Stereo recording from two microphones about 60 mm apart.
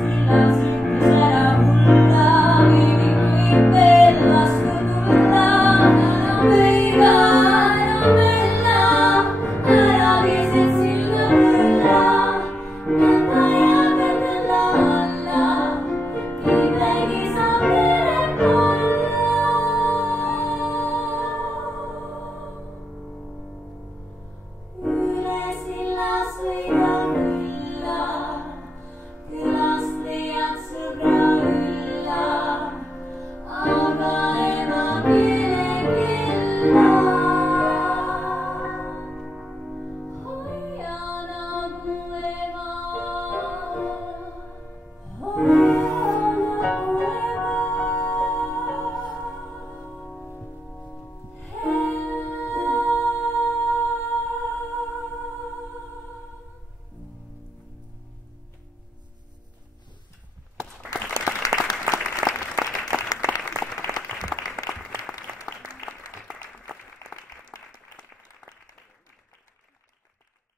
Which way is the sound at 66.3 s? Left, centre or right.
Centre.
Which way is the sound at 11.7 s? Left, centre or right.
Centre.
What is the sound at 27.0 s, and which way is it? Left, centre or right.
Music, centre.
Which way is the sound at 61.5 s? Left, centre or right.
Left.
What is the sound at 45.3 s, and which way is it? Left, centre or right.
Music, centre.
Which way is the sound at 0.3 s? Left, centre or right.
Centre.